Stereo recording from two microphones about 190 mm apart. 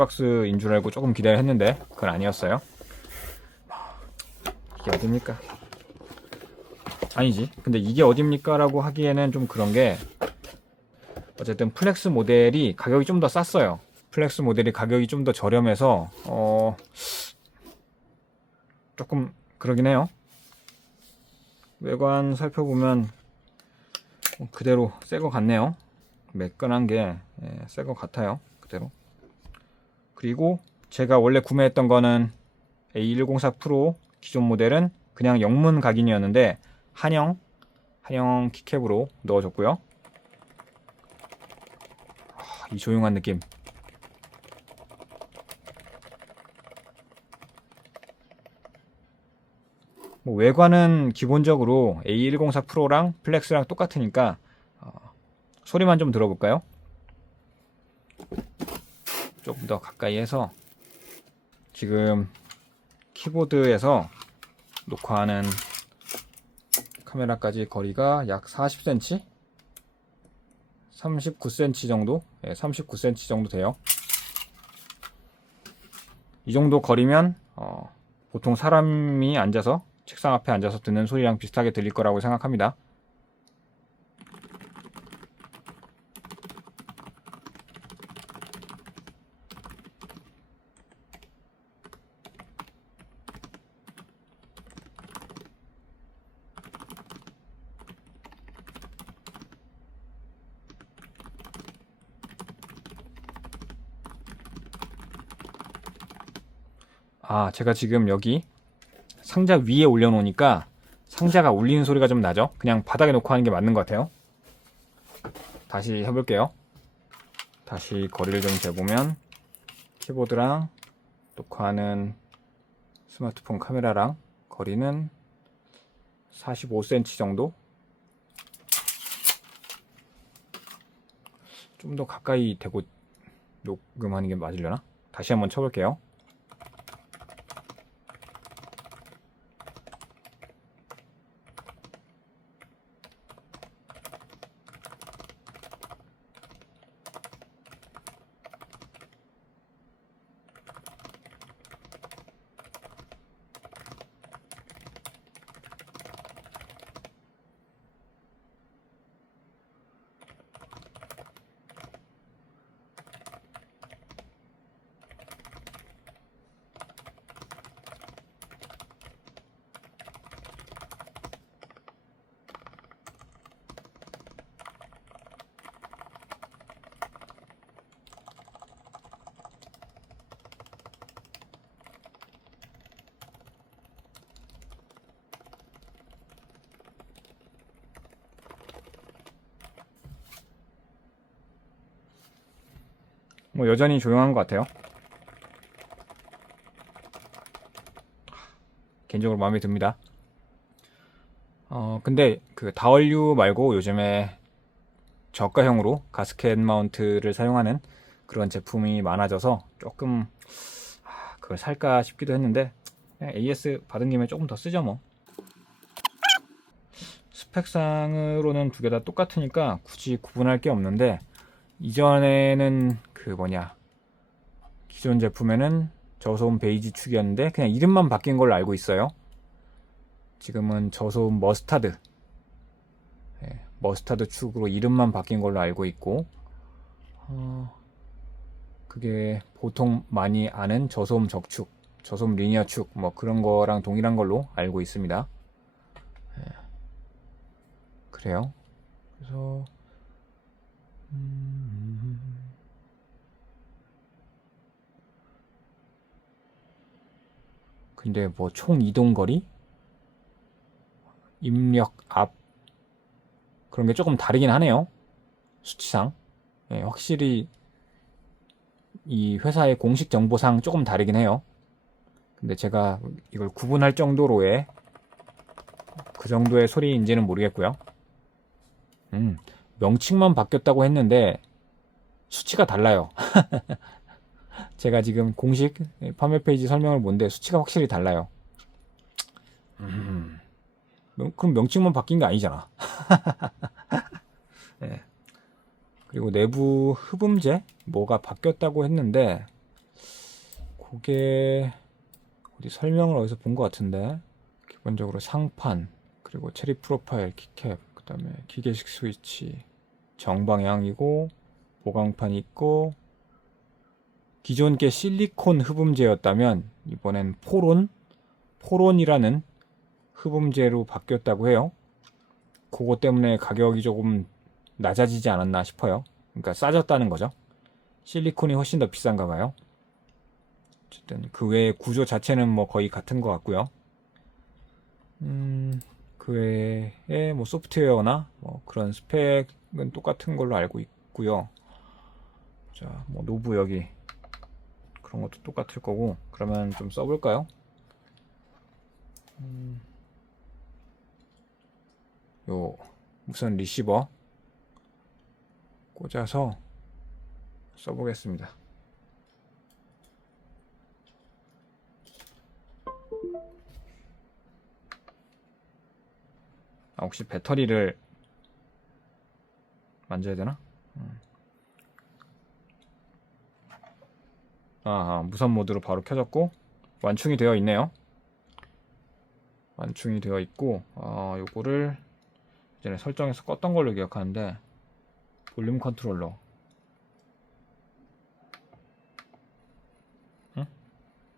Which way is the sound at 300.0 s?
30° right (ahead or behind).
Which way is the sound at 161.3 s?
15° right (ahead or behind).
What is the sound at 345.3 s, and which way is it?
Speech, 5° right (ahead or behind).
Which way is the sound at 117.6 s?
10° right (ahead or behind).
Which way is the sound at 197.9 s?
10° right (ahead or behind).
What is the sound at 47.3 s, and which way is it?
Typing, 15° right (ahead or behind).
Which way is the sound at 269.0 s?
25° right (ahead or behind).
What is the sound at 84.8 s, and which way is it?
Typing, 15° right (ahead or behind).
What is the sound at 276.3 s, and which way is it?
Speech, 15° right (ahead or behind).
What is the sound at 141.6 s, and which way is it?
Typing, 15° right (ahead or behind).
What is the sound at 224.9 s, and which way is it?
Speech, 10° right (ahead or behind).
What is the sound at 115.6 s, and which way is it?
Speech, 20° left (ahead or behind).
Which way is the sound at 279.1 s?
35° right (ahead or behind).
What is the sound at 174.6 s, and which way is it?
Typing, 5° left (ahead or behind).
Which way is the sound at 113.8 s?
15° left (ahead or behind).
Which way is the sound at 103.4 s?
20° right (ahead or behind).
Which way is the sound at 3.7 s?
15° right (ahead or behind).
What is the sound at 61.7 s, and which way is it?
Speech, 45° left (ahead or behind).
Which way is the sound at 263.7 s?
30° right (ahead or behind).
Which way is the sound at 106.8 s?
5° right (ahead or behind).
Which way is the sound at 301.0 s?
30° right (ahead or behind).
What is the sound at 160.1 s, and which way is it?
Typing, 25° right (ahead or behind).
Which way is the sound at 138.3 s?
20° right (ahead or behind).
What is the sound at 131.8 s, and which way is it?
Speech, 5° right (ahead or behind).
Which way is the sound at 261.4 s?
30° right (ahead or behind).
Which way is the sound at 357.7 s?
Centre (ahead or behind).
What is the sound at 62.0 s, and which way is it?
Speech, 25° left (ahead or behind).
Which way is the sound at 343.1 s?
15° right (ahead or behind).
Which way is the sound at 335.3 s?
45° right (ahead or behind).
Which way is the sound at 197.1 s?
20° right (ahead or behind).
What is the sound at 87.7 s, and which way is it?
Typing, 30° right (ahead or behind).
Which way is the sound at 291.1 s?
30° right (ahead or behind).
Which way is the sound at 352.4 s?
25° left (ahead or behind).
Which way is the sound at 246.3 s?
25° right (ahead or behind).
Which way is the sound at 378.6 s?
5° right (ahead or behind).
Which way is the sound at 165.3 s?
20° right (ahead or behind).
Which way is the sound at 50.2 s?
5° right (ahead or behind).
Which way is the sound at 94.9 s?
25° right (ahead or behind).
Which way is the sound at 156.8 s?
10° right (ahead or behind).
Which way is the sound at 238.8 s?
20° right (ahead or behind).